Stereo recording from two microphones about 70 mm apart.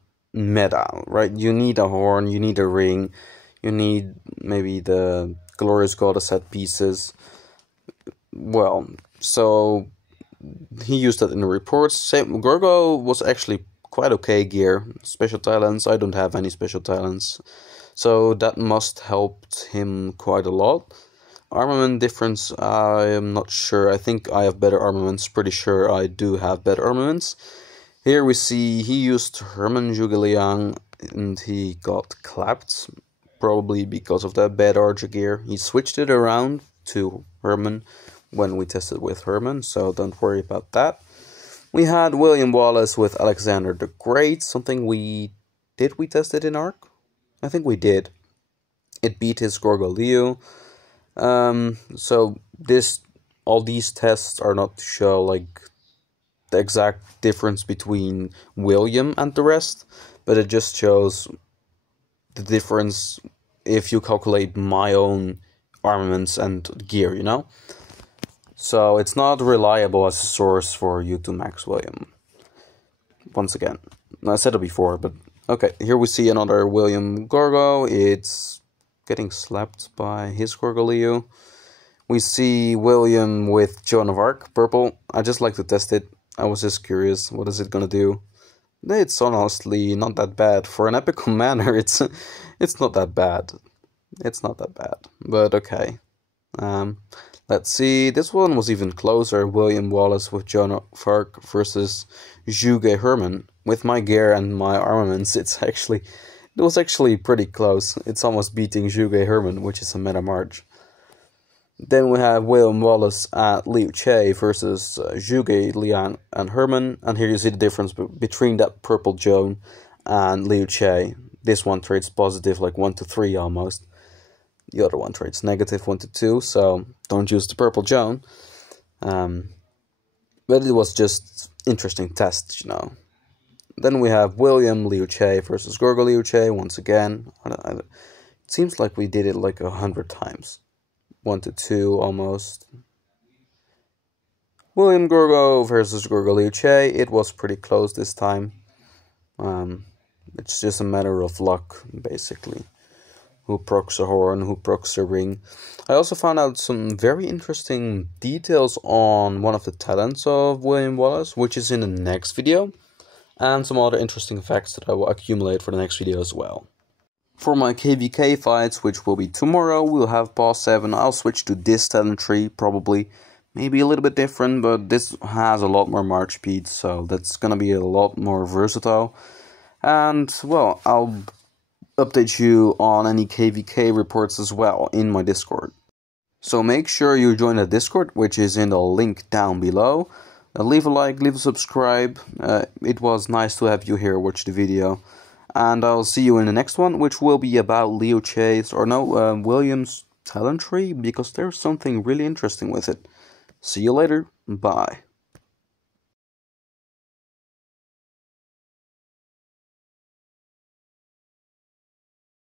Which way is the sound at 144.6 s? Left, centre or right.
Left.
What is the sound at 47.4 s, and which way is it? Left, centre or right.
Speech, left.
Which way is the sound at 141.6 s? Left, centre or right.
Left.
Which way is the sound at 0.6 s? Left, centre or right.
Left.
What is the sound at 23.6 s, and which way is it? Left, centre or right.
Speech, left.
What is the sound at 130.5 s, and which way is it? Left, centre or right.
Speech, left.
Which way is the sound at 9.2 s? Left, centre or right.
Left.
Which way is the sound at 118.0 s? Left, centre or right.
Left.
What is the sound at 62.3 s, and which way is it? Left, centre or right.
Speech, left.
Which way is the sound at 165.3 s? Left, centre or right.
Left.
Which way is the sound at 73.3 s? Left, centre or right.
Left.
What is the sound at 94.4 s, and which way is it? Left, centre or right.
Speech, left.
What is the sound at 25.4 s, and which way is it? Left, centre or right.
Speech, left.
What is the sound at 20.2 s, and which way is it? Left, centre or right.
Speech, left.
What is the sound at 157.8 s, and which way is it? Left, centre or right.
Speech, centre.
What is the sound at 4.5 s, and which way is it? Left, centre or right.
Speech, left.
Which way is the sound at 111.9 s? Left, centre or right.
Left.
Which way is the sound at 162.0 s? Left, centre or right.
Left.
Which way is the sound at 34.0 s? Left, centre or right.
Left.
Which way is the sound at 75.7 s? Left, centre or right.
Left.